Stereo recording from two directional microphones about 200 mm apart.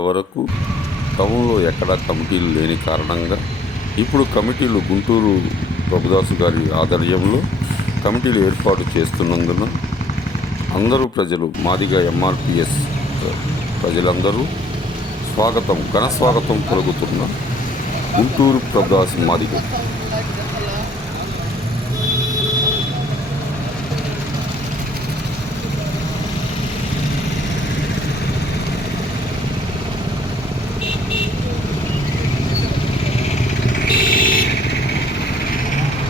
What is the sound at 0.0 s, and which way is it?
Speech, 25° left (ahead or behind).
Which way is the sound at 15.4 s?
15° left (ahead or behind).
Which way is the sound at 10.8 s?
20° left (ahead or behind).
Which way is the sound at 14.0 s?
20° left (ahead or behind).